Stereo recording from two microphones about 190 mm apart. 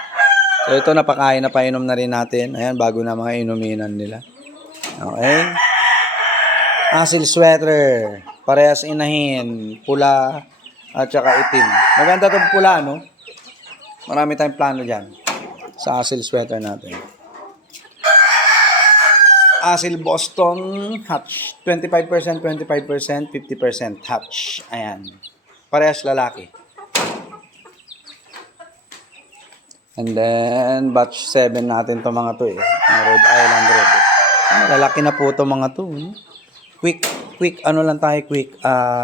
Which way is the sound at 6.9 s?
20° right (ahead or behind).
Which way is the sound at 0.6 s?
Centre (ahead or behind).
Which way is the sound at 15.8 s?
25° right (ahead or behind).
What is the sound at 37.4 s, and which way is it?
Speech, 10° right (ahead or behind).